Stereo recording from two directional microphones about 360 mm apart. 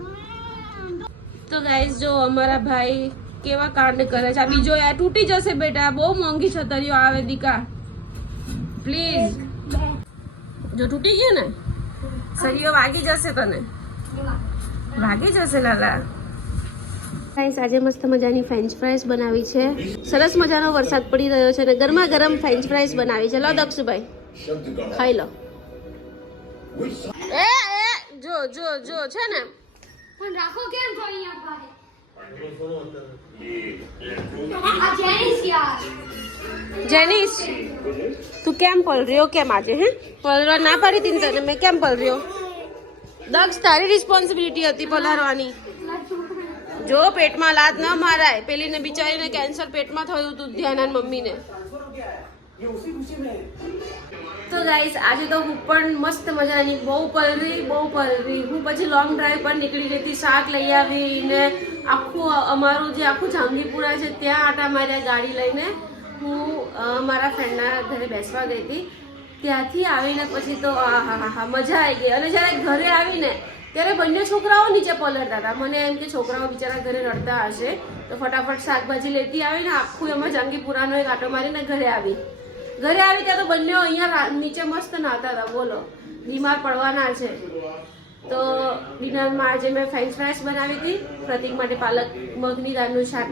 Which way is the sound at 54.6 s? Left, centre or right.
Centre.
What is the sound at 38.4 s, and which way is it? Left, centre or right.
A woman's voice, centre.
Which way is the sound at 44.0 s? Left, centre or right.
Centre.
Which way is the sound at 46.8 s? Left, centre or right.
Centre.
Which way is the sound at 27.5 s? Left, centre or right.
Centre.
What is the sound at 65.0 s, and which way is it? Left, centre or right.
A woman's voice, centre.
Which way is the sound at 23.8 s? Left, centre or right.
Centre.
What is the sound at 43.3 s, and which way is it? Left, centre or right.
A woman's voice, centre.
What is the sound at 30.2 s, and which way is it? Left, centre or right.
Speech, right.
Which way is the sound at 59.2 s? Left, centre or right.
Centre.